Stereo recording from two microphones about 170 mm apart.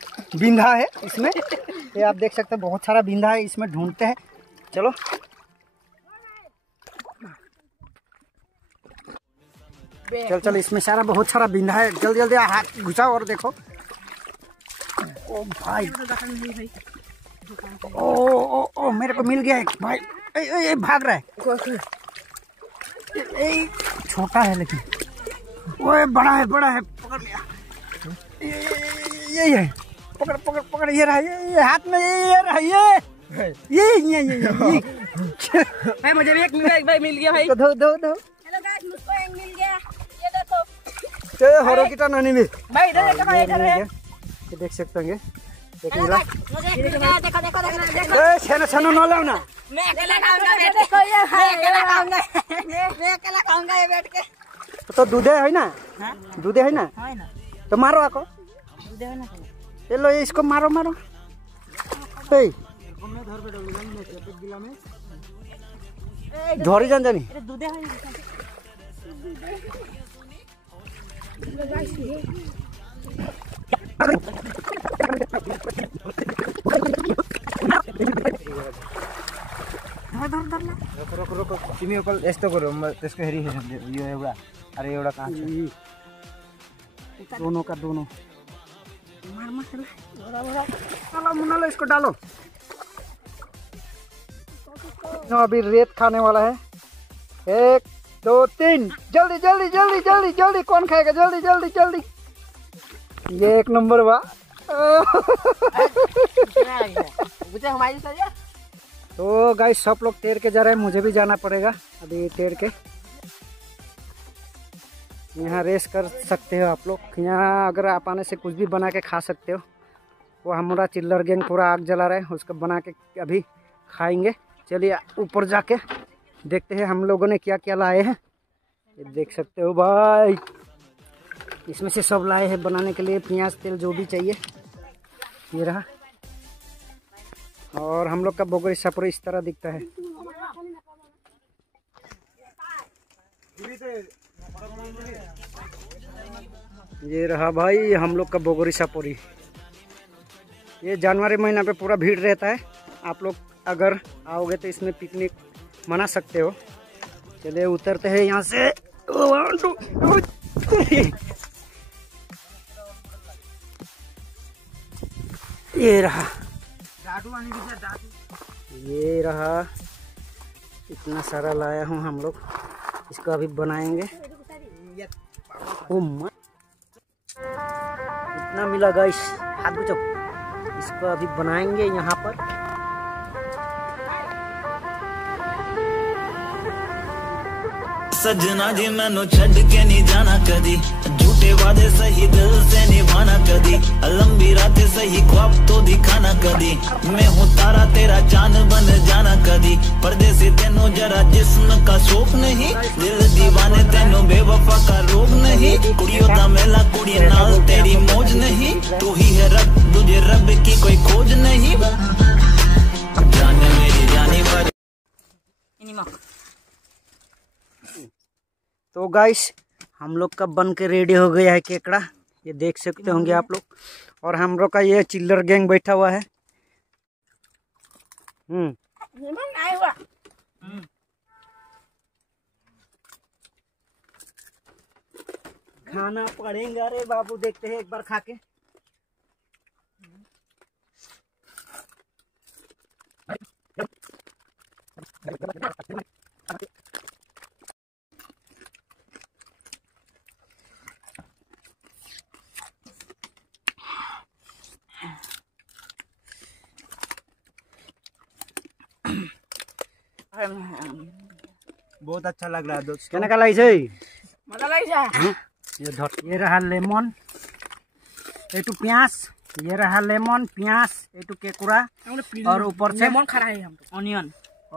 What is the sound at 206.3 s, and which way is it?
Music, centre (ahead or behind).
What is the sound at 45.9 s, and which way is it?
Speech, 20° right (ahead or behind).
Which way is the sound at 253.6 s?
25° right (ahead or behind).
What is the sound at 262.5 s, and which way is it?
Speech, 10° left (ahead or behind).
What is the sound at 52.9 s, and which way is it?
Speech, 25° right (ahead or behind).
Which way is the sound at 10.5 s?
30° right (ahead or behind).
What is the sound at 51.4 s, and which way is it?
Speech, 5° right (ahead or behind).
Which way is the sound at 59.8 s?
5° right (ahead or behind).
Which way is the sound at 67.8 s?
55° right (ahead or behind).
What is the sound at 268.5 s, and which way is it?
Speech, 10° right (ahead or behind).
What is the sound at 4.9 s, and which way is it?
Speech, 25° right (ahead or behind).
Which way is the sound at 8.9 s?
60° right (ahead or behind).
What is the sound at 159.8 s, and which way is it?
Speech, 45° right (ahead or behind).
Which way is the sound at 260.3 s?
30° right (ahead or behind).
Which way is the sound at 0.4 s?
5° left (ahead or behind).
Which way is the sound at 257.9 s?
40° right (ahead or behind).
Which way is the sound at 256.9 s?
65° left (ahead or behind).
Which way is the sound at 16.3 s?
50° right (ahead or behind).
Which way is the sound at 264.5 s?
15° right (ahead or behind).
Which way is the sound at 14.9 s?
20° right (ahead or behind).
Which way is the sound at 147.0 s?
5° right (ahead or behind).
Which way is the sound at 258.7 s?
65° right (ahead or behind).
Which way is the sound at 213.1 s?
Centre (ahead or behind).